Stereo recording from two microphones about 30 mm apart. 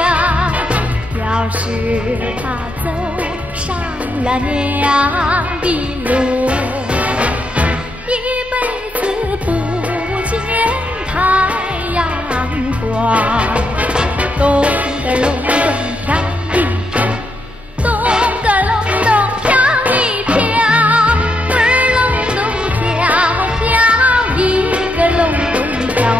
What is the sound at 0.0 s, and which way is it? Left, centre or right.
Music, right.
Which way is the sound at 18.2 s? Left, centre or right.
Right.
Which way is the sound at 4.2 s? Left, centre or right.
Right.